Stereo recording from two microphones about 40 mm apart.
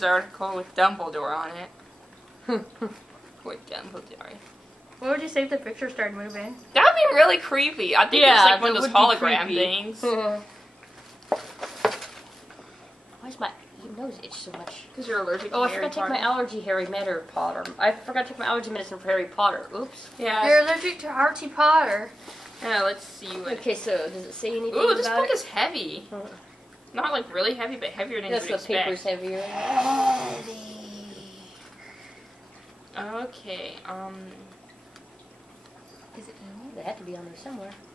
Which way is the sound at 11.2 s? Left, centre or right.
Centre.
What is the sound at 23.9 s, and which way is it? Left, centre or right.
A woman's voice, centre.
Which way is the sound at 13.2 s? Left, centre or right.
Centre.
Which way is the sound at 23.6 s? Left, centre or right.
Left.